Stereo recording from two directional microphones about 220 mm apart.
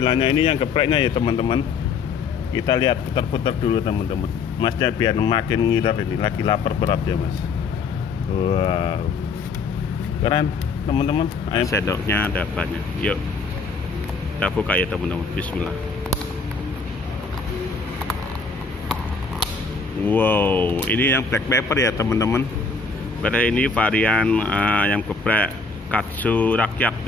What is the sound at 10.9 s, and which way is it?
Speech, 20° left (ahead or behind).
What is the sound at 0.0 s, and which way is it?
Speech, 25° left (ahead or behind).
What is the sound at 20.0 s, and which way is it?
Speech, 10° left (ahead or behind).